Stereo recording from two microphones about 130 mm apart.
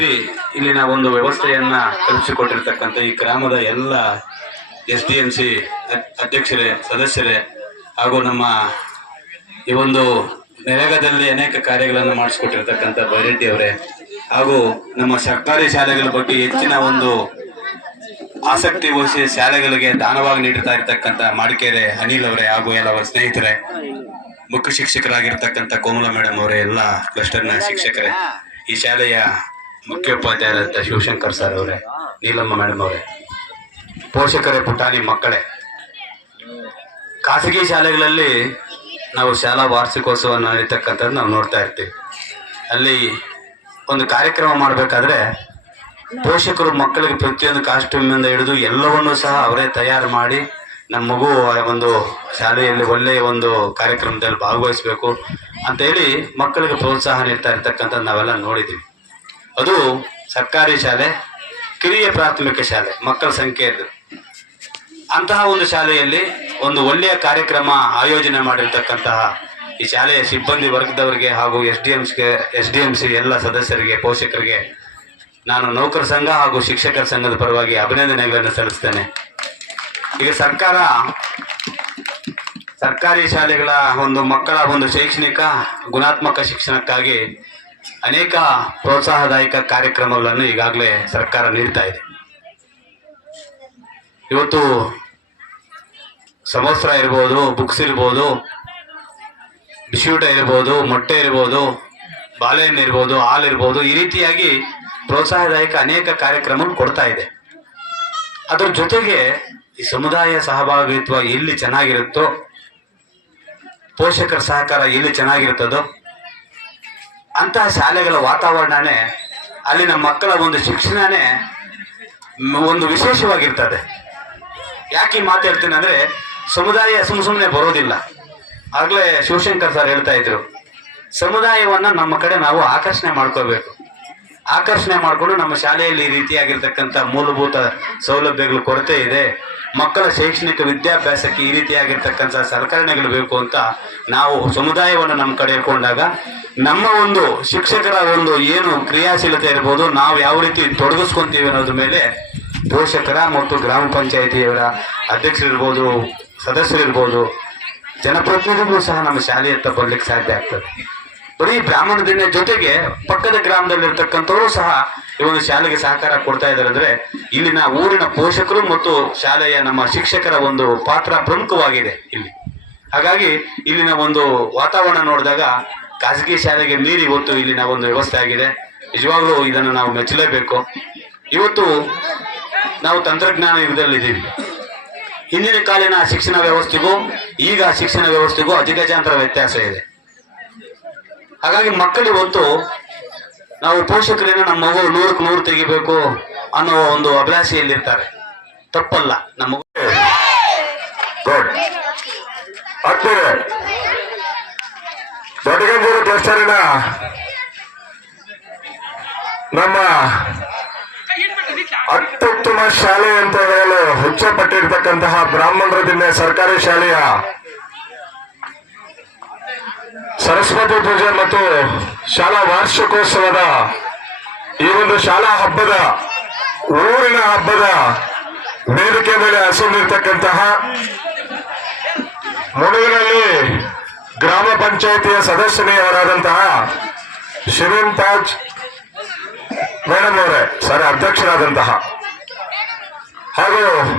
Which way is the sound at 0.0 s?
40° right (ahead or behind).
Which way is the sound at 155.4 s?
25° left (ahead or behind).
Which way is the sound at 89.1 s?
25° left (ahead or behind).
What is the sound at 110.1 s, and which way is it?
A man's voice, 25° left (ahead or behind).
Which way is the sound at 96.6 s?
25° left (ahead or behind).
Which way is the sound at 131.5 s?
25° left (ahead or behind).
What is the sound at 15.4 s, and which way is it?
A man's voice, 65° left (ahead or behind).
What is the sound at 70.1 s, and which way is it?
A man's voice, 25° left (ahead or behind).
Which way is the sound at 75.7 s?
20° left (ahead or behind).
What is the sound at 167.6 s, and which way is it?
A man's voice, 30° left (ahead or behind).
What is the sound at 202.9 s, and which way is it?
Speech, 15° left (ahead or behind).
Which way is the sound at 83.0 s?
25° left (ahead or behind).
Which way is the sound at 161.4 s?
20° left (ahead or behind).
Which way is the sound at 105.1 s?
25° left (ahead or behind).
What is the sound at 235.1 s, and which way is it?
Speech, 20° left (ahead or behind).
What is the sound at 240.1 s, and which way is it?
Speech, 20° left (ahead or behind).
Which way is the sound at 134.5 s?
25° left (ahead or behind).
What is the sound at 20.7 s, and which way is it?
Speech, 50° right (ahead or behind).